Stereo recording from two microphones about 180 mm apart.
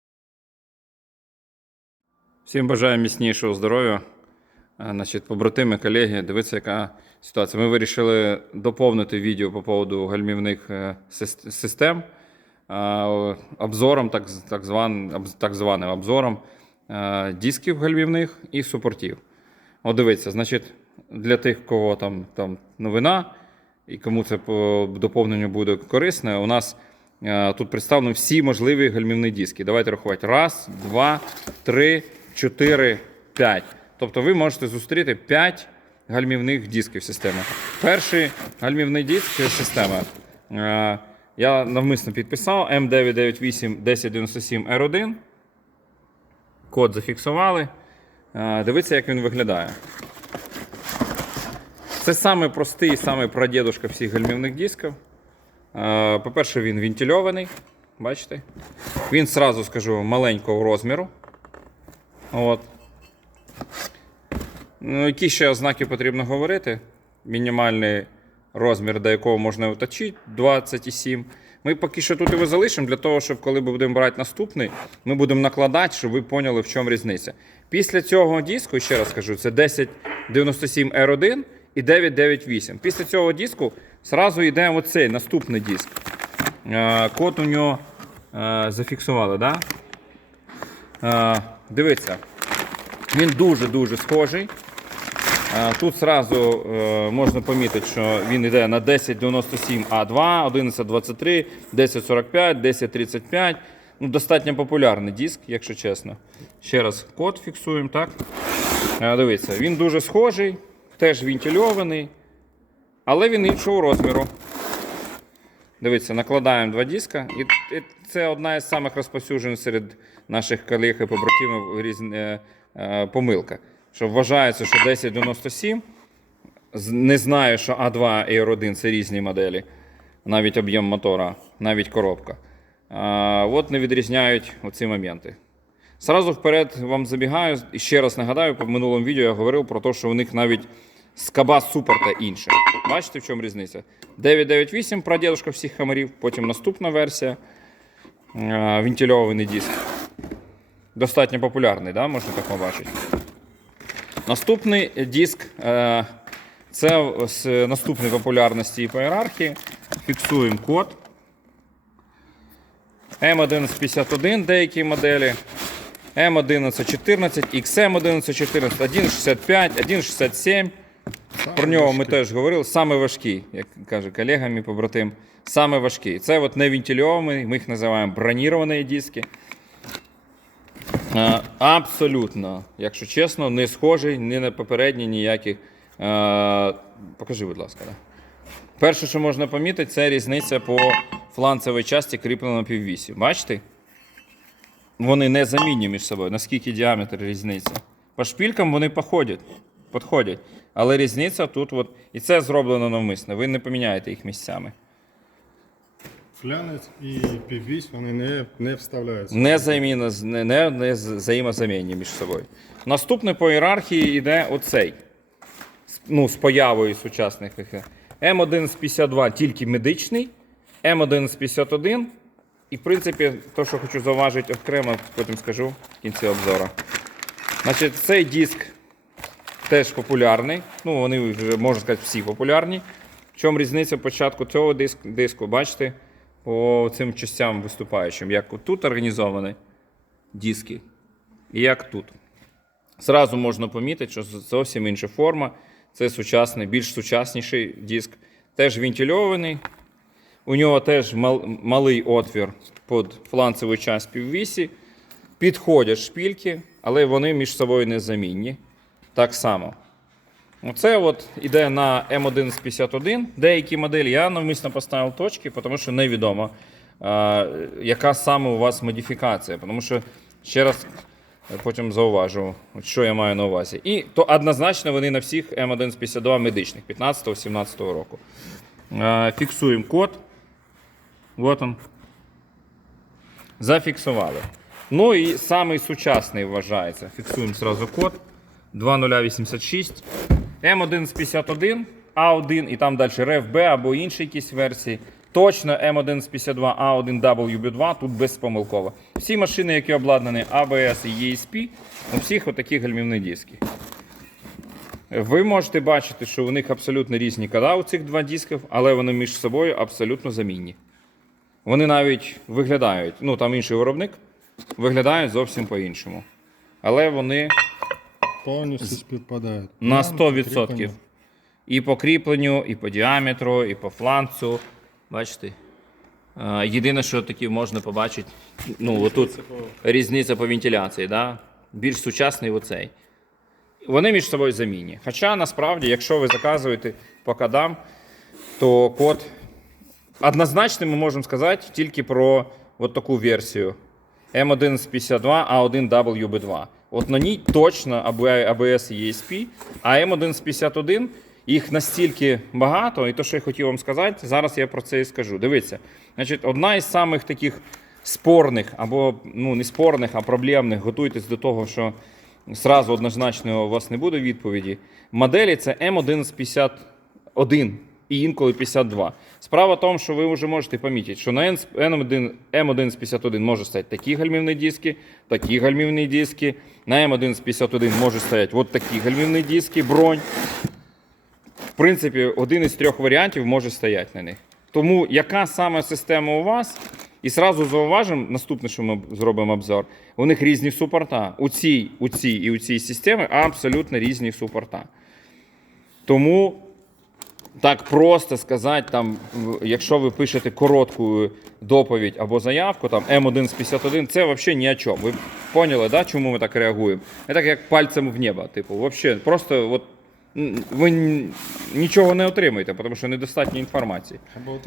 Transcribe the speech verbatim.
Всім бажаю міцнішого здоров'я. Значить, побратими, колеги, дивіться, яка ситуація. Ми вирішили доповнити відео по поводу гальмівних систем обзором, так, так, зван, так званим обзором дисків гальмівних і супортів. От дивіться, значить, для тих, кого там, там новина і кому це по доповненню буде корисне, у нас тут представлені всі можливі гальмівні диски. Давайте рахувати. Раз, два, три, чотири, п'ять. Тобто ви можете зустріти п'ять гальмівних дисків системи. Перший гальмівний диск системи я навмисно підписав ем дев'ятсот дев'яносто вісім тисяча дев'яносто сім ар один. Код зафіксували. Дивіться, як він виглядає. Це самий простий, самий прадідушка всіх гальмівних дисків. По-перше, він вентильований. Бачите? Він, сразу скажу, маленького розміру. От. Ну, які ще ознаки потрібно говорити? Мінімальний розмір, до якого можна уточити, двадцять сім. Ми поки що тут його залишимо, для того, щоб коли ми будемо брати наступний, ми будемо накладати, щоб ви поняли, в чому різниця. Після цього диску, ще раз кажу, це тисяча дев'яносто сім ар один і дев'ятсот дев'яносто вісім. Після цього диску одразу йде оцей наступний диск. Код у нього зафіксували, да? Дивіться, він дуже-дуже схожий. Тут одразу можна помітити, що він йде на тисяча дев'яносто сім а два, одинадцять двадцять три, десять сорок п'ять, десять тридцять п'ять. Ну, достатньо популярний диск, якщо чесно. Ще раз код фіксуємо, так? Дивіться, він дуже схожий, теж вентильований, але він іншого розміру. Дивіться, накладаємо два диска. І, і це одна із самих розповсюджених серед наших колег і побратимів різні, е, помилка. Що вважається, що тисяча дев'яносто сім, не знаю, що а два і ар один це різні моделі. Навіть об'єм мотора, навіть коробка. А, от не відрізняють оці моменти. Зразу вперед вам забігаю, і ще раз нагадаю, по минулому відео я говорив про те, що у них навіть скоба супорта інша. Бачите, в чому різниця? дев'ятсот дев'яносто вісім, прадідушка всіх хамерів, потім наступна версія, а, вентильований диск. Достатньо популярний, да? Можна так побачити. Наступний диск, це з наступної популярності і по ієрархії. Фіксуємо код. ем одинадцять п'ятдесят один деякі моделі, ем одинадцять чотирнадцять, ікс ем одинадцять чотирнадцять, один шістдесят п'ять, один шістдесят сім. Про нього ми теж говорили. Саме важкий, як каже колега мій побратим. Саме важкий. Це от не вентильований, ми їх називаємо броніровані диски. Абсолютно, якщо чесно, не схожий ні на попередні ніяких. Покажи, будь ласка. Да. Перше, що можна помітити, це різниця по фланцевій часті кріплення на піввісі. Бачите? Вони не замінні між собою. Наскільки діаметр різниця. По шпількам вони походять, підходять. Але різниця тут, от, і це зроблено навмисно. Ви не поміняєте їх місцями. Флянець і піввісь, вони не, не вставляються. Не, заміна, не, не, не взаємозамінні між собою. Наступний по ієрархії йде оцей. Ну, з появою сучасних. ем одинадцять п'ятдесят два тільки медичний М одинадцять п'ятдесят один. І, в принципі, те, що хочу зауважити окремо, потім скажу в кінці обзору. Значить, цей диск теж популярний. Ну, вони вже, можна сказати, всі популярні. В чому різниця початку цього диску, диску, бачите, по цим частям виступаючим. Як тут організовані диски і як тут. Зразу можна помітити, що зовсім інша форма. Це сучасний, більш сучасніший диск. Теж вентильований. У нього теж мал, малий отвір під фланцеву частину піввісі. Підходять шпильки, але вони між собою незамінні. Так само. Оце от іде на М одинадцять п'ятдесят один. Деякі моделі я навмисно поставив точки, тому що невідомо, а, яка саме у вас модифікація. Тому що, ще раз, потім зауважу, от що я маю на увазі. І то однозначно вони на всіх М одинадцять п'ятдесят два медичних п'ятнадцятого-сімнадцятого року. А, фіксуємо код. Вот он. Зафіксували. Ну і самий сучасний вважається. Фіксуємо одразу код. два нуль вісімдесят шість. М одинадцять п'ятдесят один, А один і там далі Р Ф Б або інші якісь версії. Точно М одинадцять п'ятдесят два, А один, дабл ю бі два, тут безпомилково. Всі машини, які обладнані А Б С і Е С П, у всіх отакі гальмівні диски. Ви можете бачити, що у них абсолютно різні кода у цих два диски, але вони між собою абсолютно замінні. Вони навіть виглядають, ну там інший виробник, виглядають зовсім по-іншому. Але вони повністю співпадають. На сто відсотків. І по кріпленню, і по діаметру, і по фланцю. Бачите? Єдине, що таки можна побачити, ну отут різниця по вентиляції, да? Більш сучасний оцей. Вони між собою замінні. Хоча насправді, якщо ви заказуєте по кодам, то код однозначно ми можемо сказати тільки про от таку версію М одинадцять п'ятдесят два, А один, дабл ю бі два. От на ній точно А Б С і Е С П, а М одинадцять п'ятдесят один, їх настільки багато, і те, що я хотів вам сказати, зараз я про це і скажу. Дивіться, значить, одна із самих таких спорних, або ну, не спорних, а проблемних, готуйтесь до того, що зразу однозначно у вас не буде відповіді. Моделі це М одинадцять п'ятдесят один і інколи п'ятдесят два. Справа в тому, що ви вже можете помітити, що на М одинадцять п'ятдесят один може стояти такі гальмівні диски, такі гальмівні диски. На М одинадцять п'ятдесят один може стояти от такі гальмівні диски, бронь. В принципі, один із трьох варіантів може стояти на них. Тому яка саме система у вас? І одразу зауважимо, наступне, що ми зробимо обзор, у них різні супорта. У цій, у цій і у цій системі абсолютно різні супорта. Тому так просто сказати, там, якщо ви пишете коротку доповідь або заявку, там М одинадцять п'ятдесят один, це взагалі ні о чому. Ви поняли, да, чому ми так реагуємо? Це так, як пальцем в небо. Типу, взагалі, просто от, ви нічого не отримаєте, тому що недостатньо інформації.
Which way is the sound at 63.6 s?
Centre (ahead or behind).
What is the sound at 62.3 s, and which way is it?
Speech, centre (ahead or behind).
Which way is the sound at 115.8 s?
5° right (ahead or behind).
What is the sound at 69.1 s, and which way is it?
A man's voice, centre (ahead or behind).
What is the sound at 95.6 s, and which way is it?
Speech, 10° right (ahead or behind).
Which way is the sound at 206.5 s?
75° left (ahead or behind).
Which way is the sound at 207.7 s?
80° left.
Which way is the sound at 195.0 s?
Centre (ahead or behind).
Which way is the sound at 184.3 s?
5° right (ahead or behind).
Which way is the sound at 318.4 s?
50° left (ahead or behind).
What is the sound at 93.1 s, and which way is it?
Speech, 10° right (ahead or behind).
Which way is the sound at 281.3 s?
5° right (ahead or behind).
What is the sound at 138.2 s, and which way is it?
Speech, centre (ahead or behind).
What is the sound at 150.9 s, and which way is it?
Speech, 5° right (ahead or behind).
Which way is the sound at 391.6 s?
5° right (ahead or behind).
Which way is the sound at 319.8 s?
Centre (ahead or behind).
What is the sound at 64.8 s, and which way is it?
Speech, centre (ahead or behind).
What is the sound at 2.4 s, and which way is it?
A man's voice, 10° right (ahead or behind).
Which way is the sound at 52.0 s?
10° right (ahead or behind).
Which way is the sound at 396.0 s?
Centre (ahead or behind).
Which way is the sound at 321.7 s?
Centre (ahead or behind).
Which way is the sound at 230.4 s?
5° right (ahead or behind).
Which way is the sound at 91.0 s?
10° right (ahead or behind).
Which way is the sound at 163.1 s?
5° right (ahead or behind).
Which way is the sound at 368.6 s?
Centre (ahead or behind).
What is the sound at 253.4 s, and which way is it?
Speech, centre (ahead or behind).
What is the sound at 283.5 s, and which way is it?
A man's voice, centre (ahead or behind).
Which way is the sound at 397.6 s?
Centre (ahead or behind).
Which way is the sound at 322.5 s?
Centre (ahead or behind).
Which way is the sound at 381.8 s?
5° right (ahead or behind).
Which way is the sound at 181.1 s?
5° right (ahead or behind).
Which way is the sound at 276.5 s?
Centre (ahead or behind).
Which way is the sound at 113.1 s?
5° right (ahead or behind).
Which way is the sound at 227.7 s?
5° right (ahead or behind).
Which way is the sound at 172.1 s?
Centre (ahead or behind).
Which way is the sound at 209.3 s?
Centre (ahead or behind).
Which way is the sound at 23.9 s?
5° right (ahead or behind).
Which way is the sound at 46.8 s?
5° right (ahead or behind).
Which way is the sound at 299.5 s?
5° right (ahead or behind).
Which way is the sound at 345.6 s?
Centre (ahead or behind).